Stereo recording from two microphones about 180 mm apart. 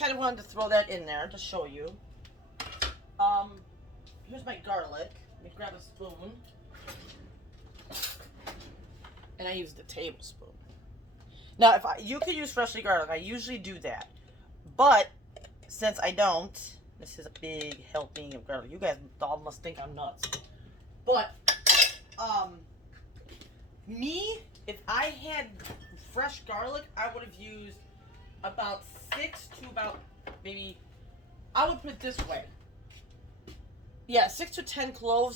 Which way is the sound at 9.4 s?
50° right (ahead or behind).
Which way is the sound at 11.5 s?
20° right (ahead or behind).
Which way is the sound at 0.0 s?
30° right (ahead or behind).